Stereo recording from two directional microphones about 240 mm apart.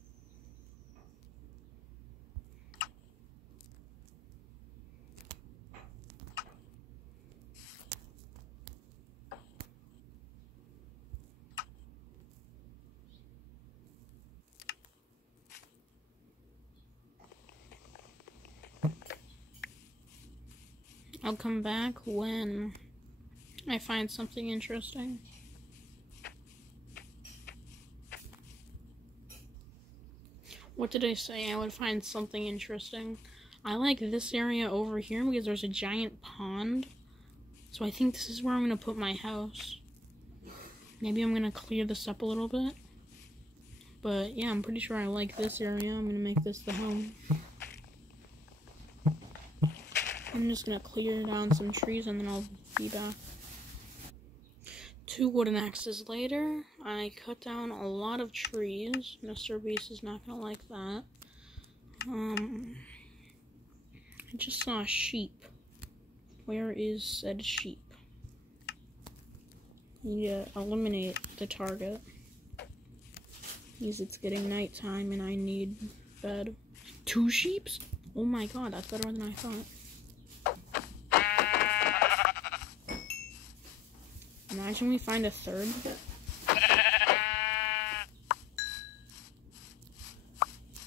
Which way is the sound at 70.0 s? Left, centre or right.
Centre.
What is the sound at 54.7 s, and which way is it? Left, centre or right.
Speech, centre.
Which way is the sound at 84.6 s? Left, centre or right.
Centre.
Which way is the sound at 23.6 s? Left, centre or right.
Centre.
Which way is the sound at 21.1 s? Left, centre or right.
Centre.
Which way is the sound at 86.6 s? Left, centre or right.
Left.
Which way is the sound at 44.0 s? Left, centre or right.
Centre.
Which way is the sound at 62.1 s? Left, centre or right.
Centre.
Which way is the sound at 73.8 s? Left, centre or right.
Centre.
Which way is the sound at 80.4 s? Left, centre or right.
Left.